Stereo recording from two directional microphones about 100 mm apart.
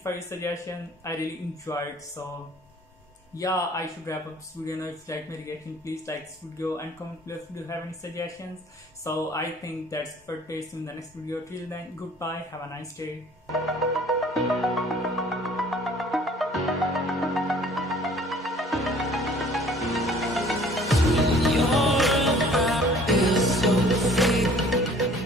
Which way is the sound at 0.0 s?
25° left (ahead or behind).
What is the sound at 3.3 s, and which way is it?
Speech, 35° left (ahead or behind).